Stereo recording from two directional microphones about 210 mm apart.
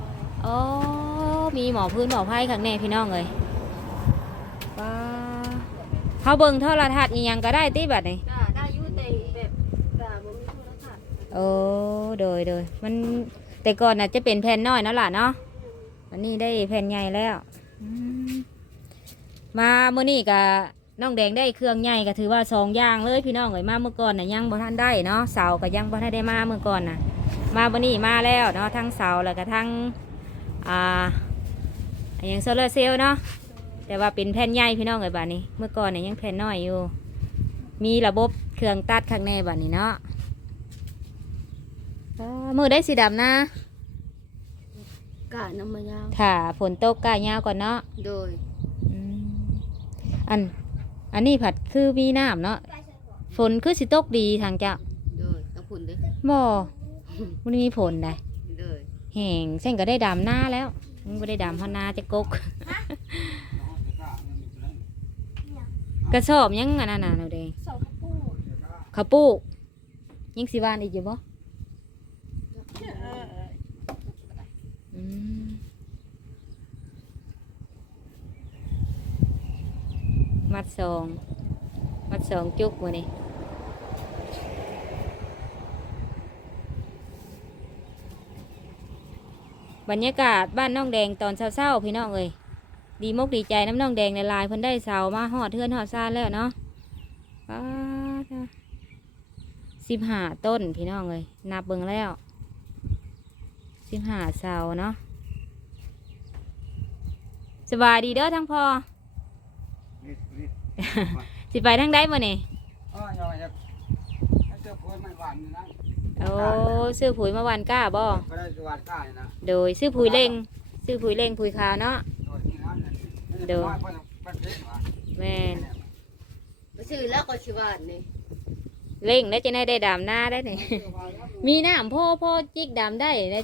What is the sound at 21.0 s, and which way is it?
Speech, 40° left (ahead or behind).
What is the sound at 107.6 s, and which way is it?
Speech, 5° left (ahead or behind).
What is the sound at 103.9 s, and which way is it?
Speech, centre (ahead or behind).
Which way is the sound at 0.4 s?
Centre (ahead or behind).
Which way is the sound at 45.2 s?
10° left (ahead or behind).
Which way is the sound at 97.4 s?
Centre (ahead or behind).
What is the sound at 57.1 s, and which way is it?
A woman's voice, centre (ahead or behind).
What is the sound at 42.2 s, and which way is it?
A woman's voice, 15° right (ahead or behind).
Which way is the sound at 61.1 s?
5° left (ahead or behind).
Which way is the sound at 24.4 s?
20° left (ahead or behind).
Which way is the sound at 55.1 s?
Centre (ahead or behind).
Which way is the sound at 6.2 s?
5° left (ahead or behind).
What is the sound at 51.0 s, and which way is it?
A woman's voice, 5° left (ahead or behind).